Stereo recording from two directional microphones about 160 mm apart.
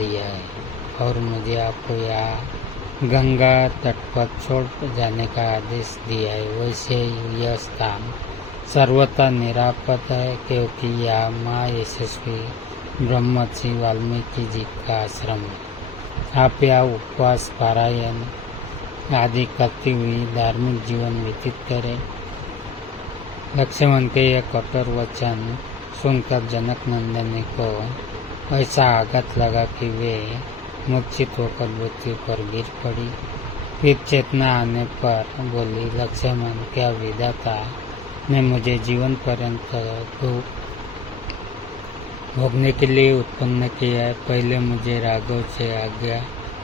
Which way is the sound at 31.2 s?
40° left (ahead or behind).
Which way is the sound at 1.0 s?
40° left (ahead or behind).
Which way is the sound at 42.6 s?
45° left (ahead or behind).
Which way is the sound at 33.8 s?
40° left (ahead or behind).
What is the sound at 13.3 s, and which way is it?
Speech, 40° left (ahead or behind).